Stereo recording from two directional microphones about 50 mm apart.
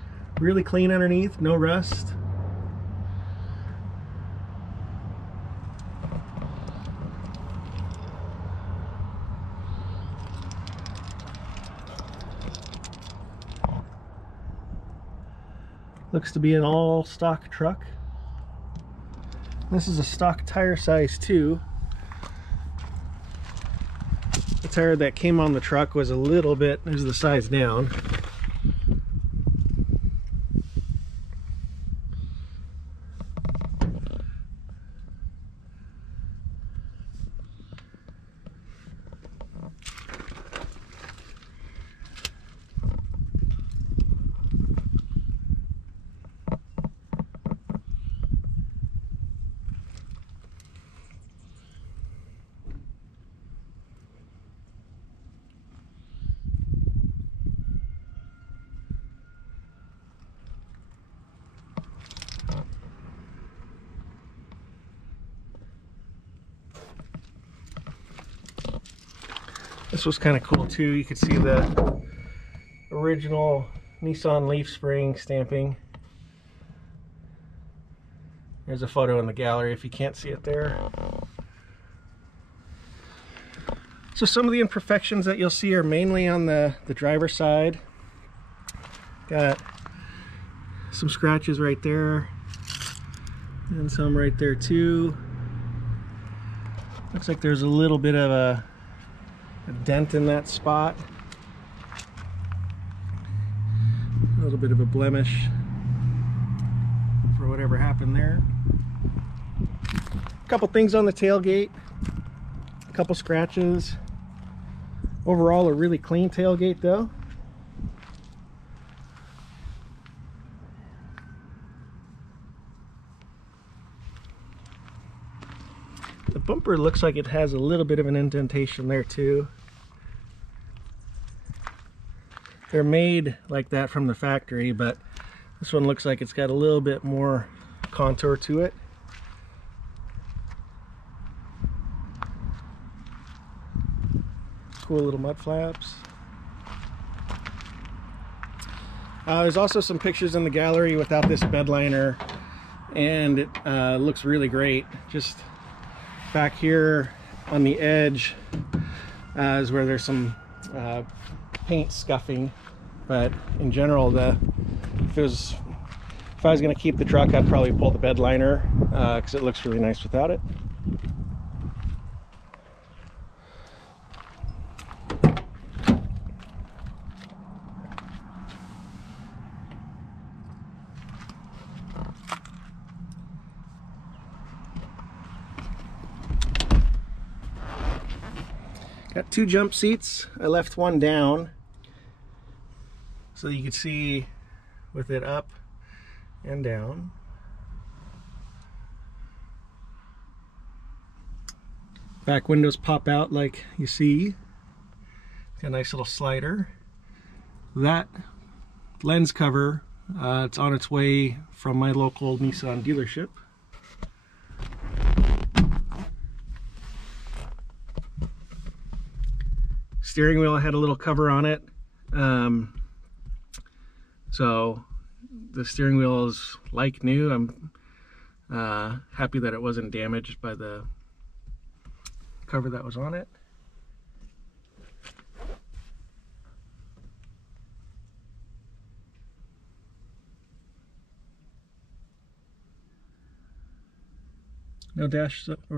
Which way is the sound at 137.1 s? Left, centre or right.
Left.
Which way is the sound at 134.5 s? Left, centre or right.
Left.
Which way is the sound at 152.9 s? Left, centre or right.
Left.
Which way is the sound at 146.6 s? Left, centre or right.
Centre.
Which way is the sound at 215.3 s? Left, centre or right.
Centre.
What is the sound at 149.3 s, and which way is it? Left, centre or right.
Speech, left.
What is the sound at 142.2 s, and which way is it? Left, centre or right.
Walk, centre.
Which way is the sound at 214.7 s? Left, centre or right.
Left.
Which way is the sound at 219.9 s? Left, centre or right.
Left.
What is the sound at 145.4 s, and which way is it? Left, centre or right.
Speech, left.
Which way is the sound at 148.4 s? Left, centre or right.
Centre.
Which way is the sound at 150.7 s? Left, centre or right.
Centre.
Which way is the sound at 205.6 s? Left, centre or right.
Left.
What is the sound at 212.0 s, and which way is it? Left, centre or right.
Speech, left.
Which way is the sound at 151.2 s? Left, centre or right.
Left.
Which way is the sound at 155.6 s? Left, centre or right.
Left.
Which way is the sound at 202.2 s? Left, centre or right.
Left.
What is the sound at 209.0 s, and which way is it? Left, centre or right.
Speech, left.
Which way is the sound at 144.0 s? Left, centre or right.
Centre.